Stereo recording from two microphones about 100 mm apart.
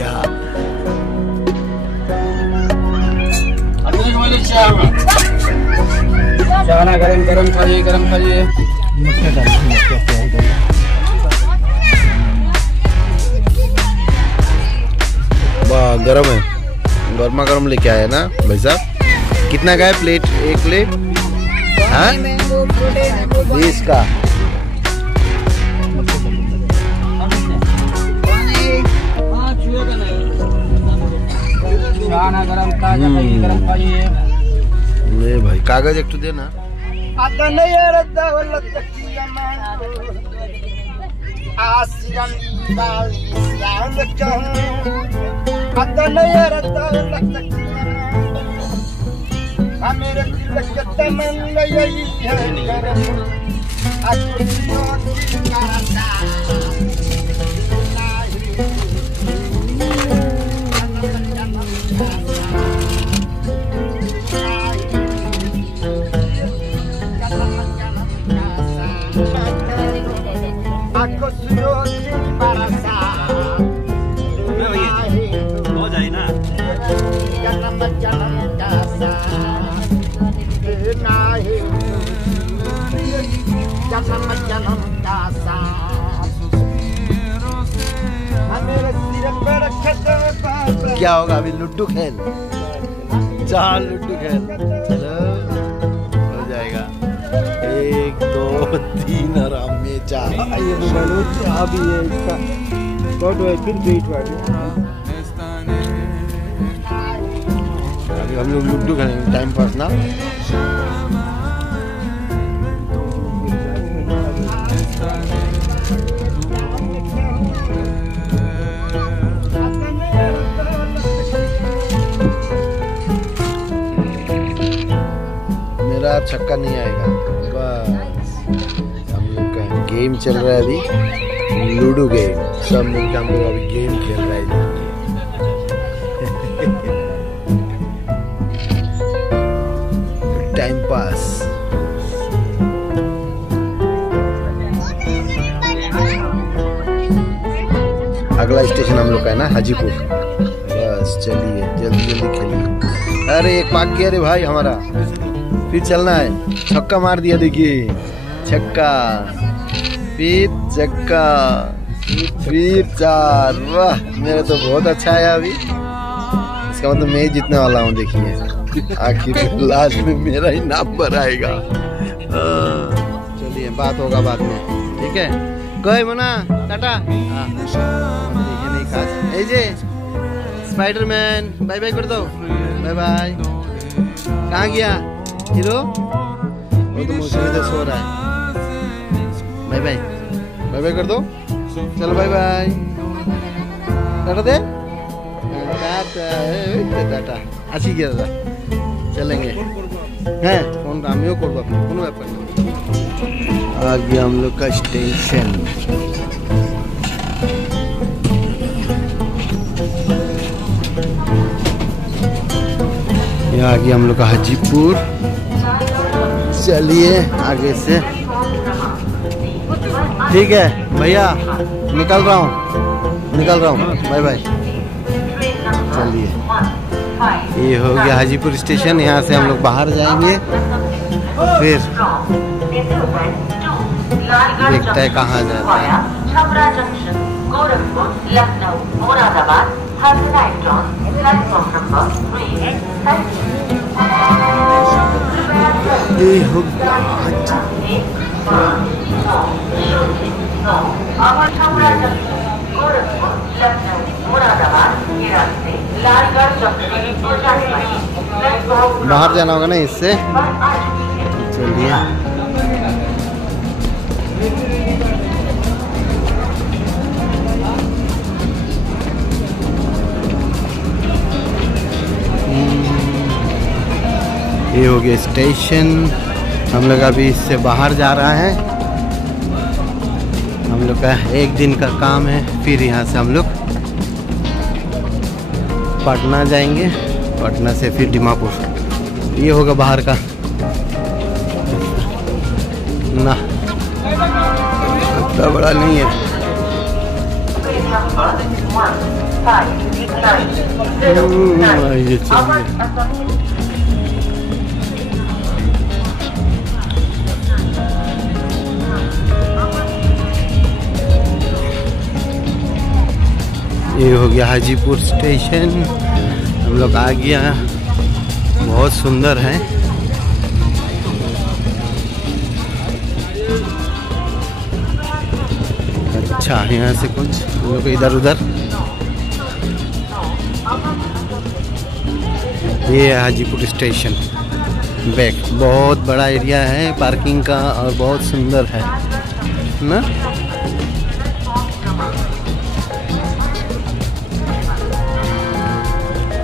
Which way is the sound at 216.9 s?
35° right (ahead or behind).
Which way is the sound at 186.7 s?
Centre (ahead or behind).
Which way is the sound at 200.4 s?
25° right (ahead or behind).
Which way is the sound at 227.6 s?
Centre (ahead or behind).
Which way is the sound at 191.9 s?
5° right (ahead or behind).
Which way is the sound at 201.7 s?
Centre (ahead or behind).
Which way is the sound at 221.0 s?
10° right (ahead or behind).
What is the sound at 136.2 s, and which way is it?
Music, centre (ahead or behind).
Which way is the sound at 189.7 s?
10° right (ahead or behind).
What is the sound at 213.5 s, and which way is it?
Speech, centre (ahead or behind).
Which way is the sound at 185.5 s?
15° left (ahead or behind).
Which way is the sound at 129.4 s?
Centre (ahead or behind).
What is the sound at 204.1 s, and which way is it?
Speech, 5° right (ahead or behind).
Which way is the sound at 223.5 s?
60° right (ahead or behind).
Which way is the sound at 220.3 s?
20° right (ahead or behind).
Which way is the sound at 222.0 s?
35° right (ahead or behind).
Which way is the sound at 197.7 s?
15° right (ahead or behind).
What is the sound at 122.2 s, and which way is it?
Music, centre (ahead or behind).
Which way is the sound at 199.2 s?
10° right (ahead or behind).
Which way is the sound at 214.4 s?
15° right (ahead or behind).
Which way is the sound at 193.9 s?
Centre (ahead or behind).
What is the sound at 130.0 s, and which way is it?
Speech, 10° left (ahead or behind).